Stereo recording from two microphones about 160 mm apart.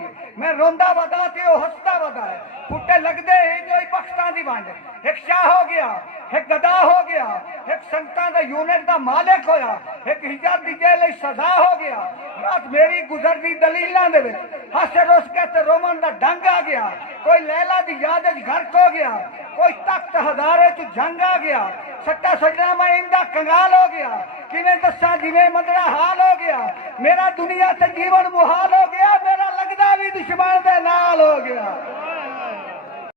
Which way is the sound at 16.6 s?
50° left (ahead or behind).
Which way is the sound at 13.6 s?
35° left (ahead or behind).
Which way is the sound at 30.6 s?
45° left (ahead or behind).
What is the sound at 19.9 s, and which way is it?
A man's voice, 50° left (ahead or behind).